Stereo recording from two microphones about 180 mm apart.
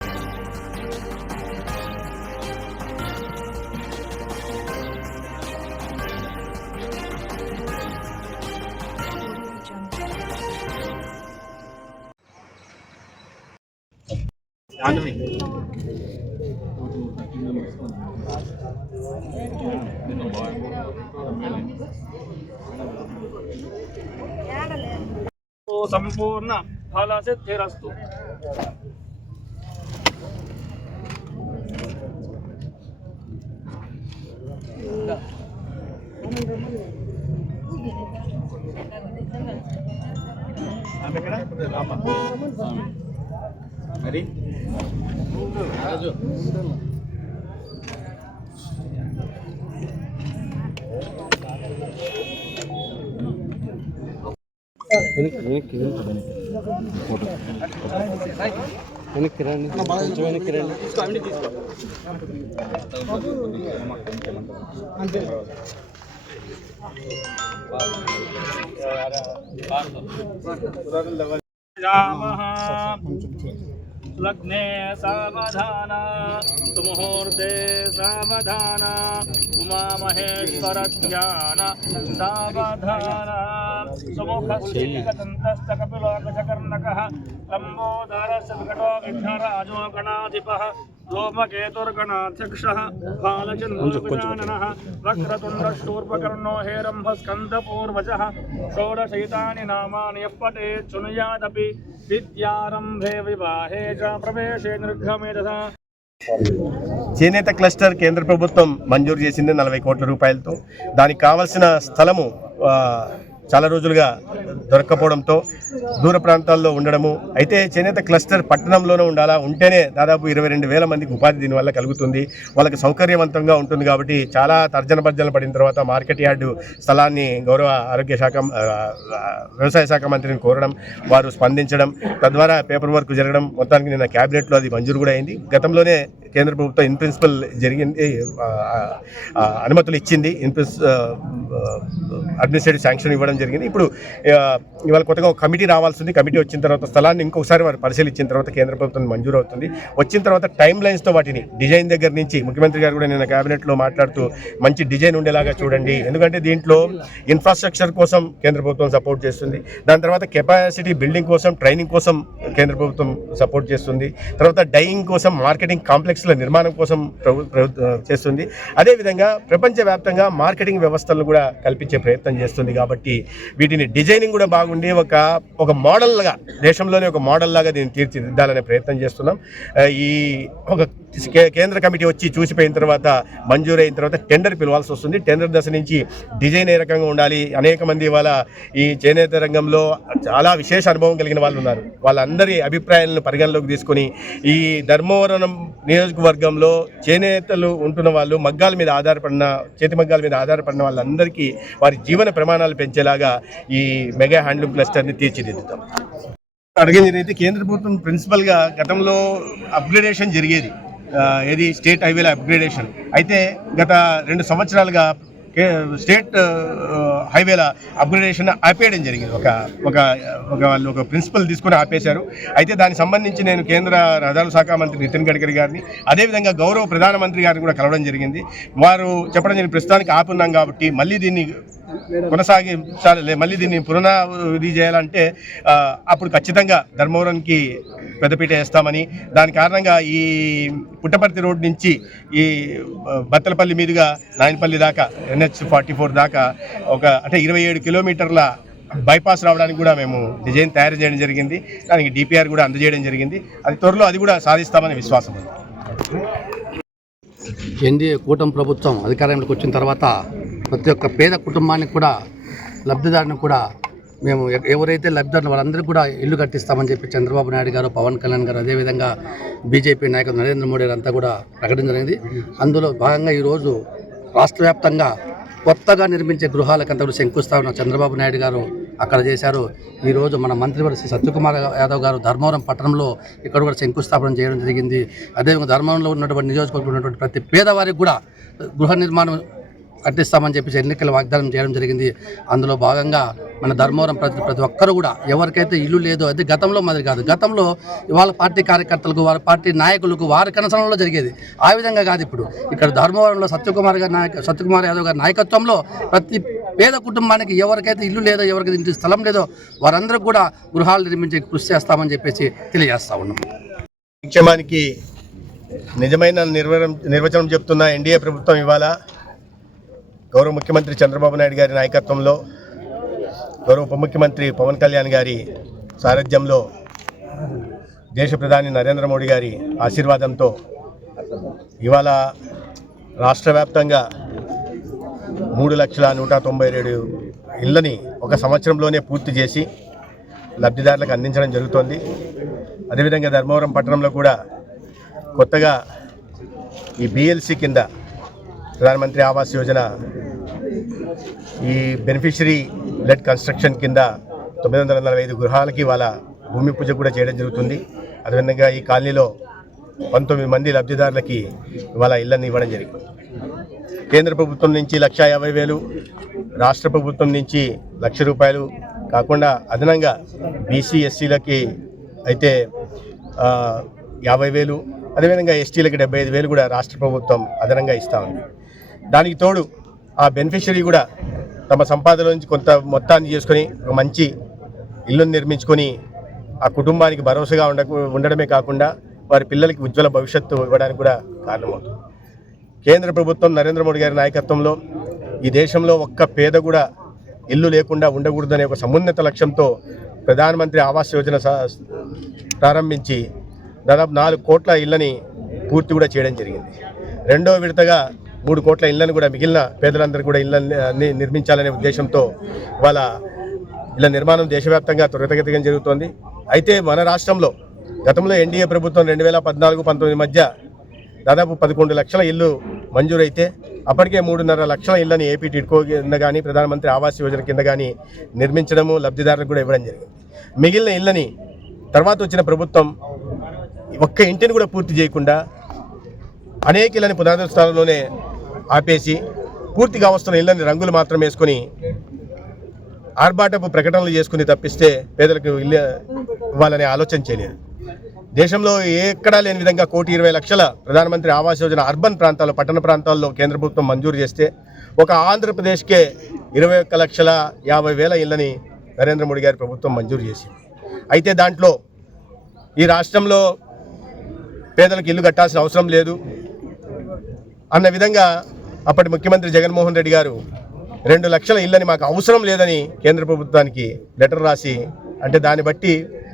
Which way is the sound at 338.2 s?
5° left (ahead or behind).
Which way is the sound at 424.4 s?
5° left (ahead or behind).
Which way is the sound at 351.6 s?
5° left (ahead or behind).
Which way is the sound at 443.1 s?
5° left (ahead or behind).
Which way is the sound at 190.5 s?
15° left (ahead or behind).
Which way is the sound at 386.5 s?
5° left (ahead or behind).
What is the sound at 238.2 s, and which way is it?
A man's voice, 5° left (ahead or behind).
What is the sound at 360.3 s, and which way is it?
A man's voice, 5° left (ahead or behind).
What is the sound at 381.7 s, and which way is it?
A man's voice, 5° left (ahead or behind).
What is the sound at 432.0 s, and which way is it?
A man's voice, 30° left (ahead or behind).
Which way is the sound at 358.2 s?
5° left (ahead or behind).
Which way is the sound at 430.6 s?
5° left (ahead or behind).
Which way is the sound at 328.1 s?
Centre (ahead or behind).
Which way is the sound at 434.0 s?
5° left (ahead or behind).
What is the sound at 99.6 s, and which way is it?
A man's voice, 15° left (ahead or behind).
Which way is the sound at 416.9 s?
5° left (ahead or behind).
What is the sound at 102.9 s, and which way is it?
A man's voice, 20° left (ahead or behind).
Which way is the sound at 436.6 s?
5° left (ahead or behind).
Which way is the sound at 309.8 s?
20° left (ahead or behind).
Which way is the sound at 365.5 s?
30° left (ahead or behind).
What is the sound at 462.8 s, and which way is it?
A man's voice, 5° left (ahead or behind).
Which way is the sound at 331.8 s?
5° left (ahead or behind).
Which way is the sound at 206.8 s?
Centre (ahead or behind).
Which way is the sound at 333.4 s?
Centre (ahead or behind).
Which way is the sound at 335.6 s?
10° left (ahead or behind).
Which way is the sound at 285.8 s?
20° left (ahead or behind).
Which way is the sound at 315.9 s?
Centre (ahead or behind).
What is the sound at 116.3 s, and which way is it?
A man's voice, 15° left (ahead or behind).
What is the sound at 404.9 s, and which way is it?
A man's voice, 5° left (ahead or behind).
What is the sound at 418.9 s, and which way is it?
A man's voice, 10° left (ahead or behind).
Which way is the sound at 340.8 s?
10° left (ahead or behind).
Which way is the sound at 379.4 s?
5° left (ahead or behind).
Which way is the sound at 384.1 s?
25° left (ahead or behind).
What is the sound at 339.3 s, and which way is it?
A man's voice, 30° left (ahead or behind).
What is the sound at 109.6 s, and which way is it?
A man's voice, centre (ahead or behind).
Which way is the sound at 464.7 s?
Centre (ahead or behind).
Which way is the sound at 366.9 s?
5° left (ahead or behind).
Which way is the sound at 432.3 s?
10° left (ahead or behind).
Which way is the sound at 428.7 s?
5° left (ahead or behind).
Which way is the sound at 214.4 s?
5° left (ahead or behind).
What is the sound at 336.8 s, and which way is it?
A man's voice, 30° left (ahead or behind).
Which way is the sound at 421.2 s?
5° left (ahead or behind).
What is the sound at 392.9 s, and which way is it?
A man's voice, 10° left (ahead or behind).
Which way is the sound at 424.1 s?
30° left (ahead or behind).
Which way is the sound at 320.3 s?
Centre (ahead or behind).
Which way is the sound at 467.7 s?
5° left (ahead or behind).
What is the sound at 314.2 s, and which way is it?
A man's voice, centre (ahead or behind).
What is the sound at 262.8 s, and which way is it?
A man's voice, 15° left (ahead or behind).